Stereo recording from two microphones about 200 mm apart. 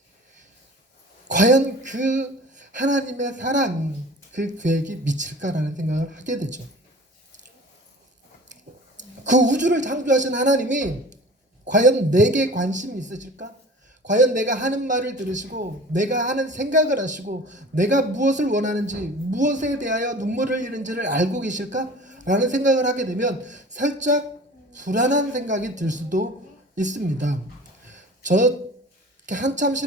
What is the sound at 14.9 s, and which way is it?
A man's voice, 40° right (ahead or behind).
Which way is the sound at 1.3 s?
40° right (ahead or behind).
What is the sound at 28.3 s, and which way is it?
A man's voice, 40° right (ahead or behind).